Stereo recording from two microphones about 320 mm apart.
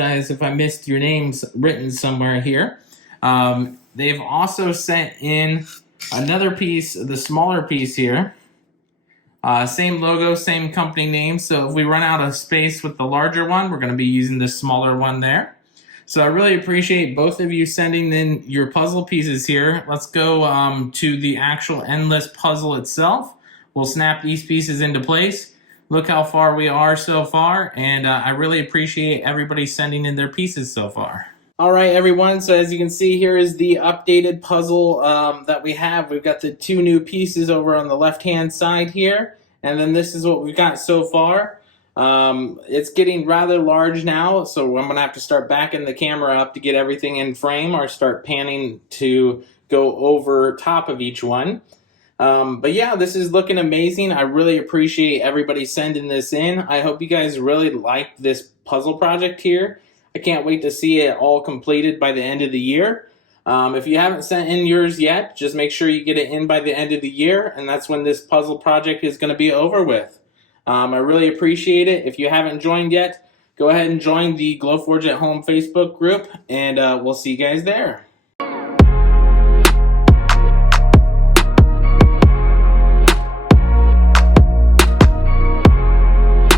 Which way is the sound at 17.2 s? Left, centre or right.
Left.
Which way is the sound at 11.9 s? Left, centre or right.
Centre.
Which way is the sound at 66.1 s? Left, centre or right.
Left.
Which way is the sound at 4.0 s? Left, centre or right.
Centre.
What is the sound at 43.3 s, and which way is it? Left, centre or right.
Speech, left.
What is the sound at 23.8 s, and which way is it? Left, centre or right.
Speech, centre.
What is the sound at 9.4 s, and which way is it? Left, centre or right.
Speech, centre.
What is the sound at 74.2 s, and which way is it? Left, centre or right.
Speech, left.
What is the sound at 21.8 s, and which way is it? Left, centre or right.
Speech, centre.